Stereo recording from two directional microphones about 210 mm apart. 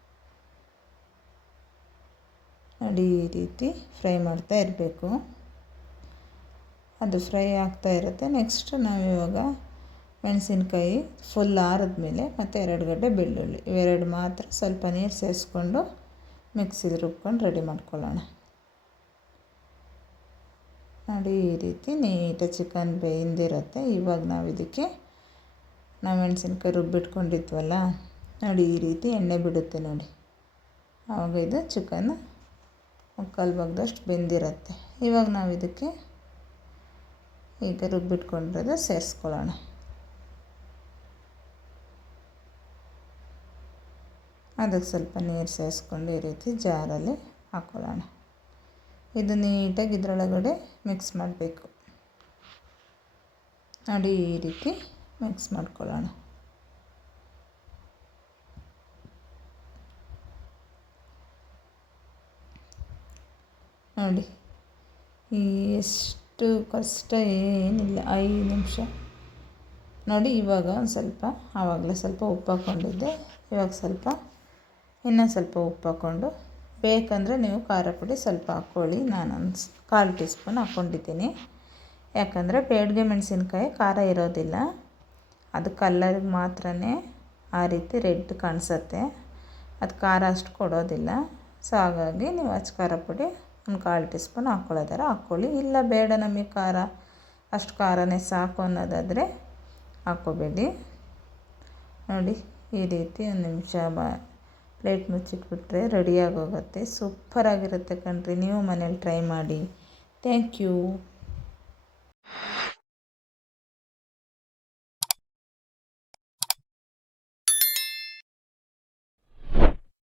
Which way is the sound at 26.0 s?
20° left (ahead or behind).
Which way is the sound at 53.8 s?
20° left (ahead or behind).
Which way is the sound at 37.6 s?
20° left (ahead or behind).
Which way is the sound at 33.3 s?
20° left (ahead or behind).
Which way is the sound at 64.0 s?
20° left (ahead or behind).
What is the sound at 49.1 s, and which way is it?
Speech, 20° left (ahead or behind).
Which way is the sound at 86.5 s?
15° left (ahead or behind).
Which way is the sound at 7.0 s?
25° left (ahead or behind).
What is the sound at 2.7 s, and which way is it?
Speech, 25° left (ahead or behind).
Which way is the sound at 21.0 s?
20° left (ahead or behind).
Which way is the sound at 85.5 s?
15° left (ahead or behind).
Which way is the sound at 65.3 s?
25° left (ahead or behind).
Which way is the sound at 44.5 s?
20° left (ahead or behind).